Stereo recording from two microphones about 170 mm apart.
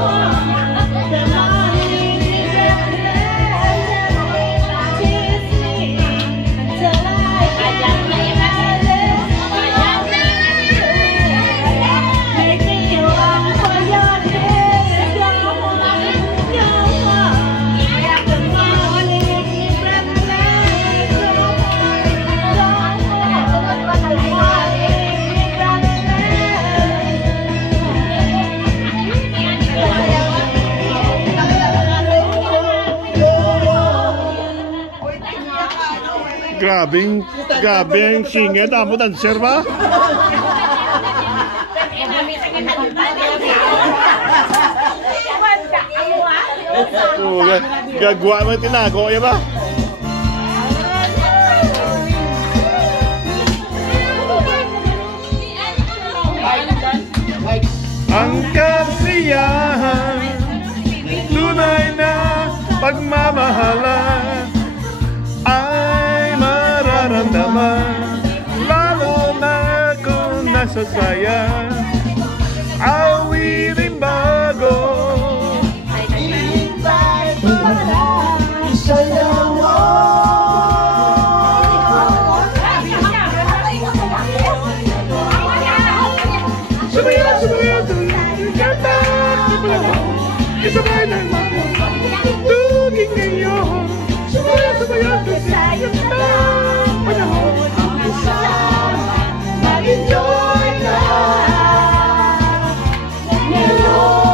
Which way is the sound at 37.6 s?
30° right (ahead or behind).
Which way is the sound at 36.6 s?
20° right (ahead or behind).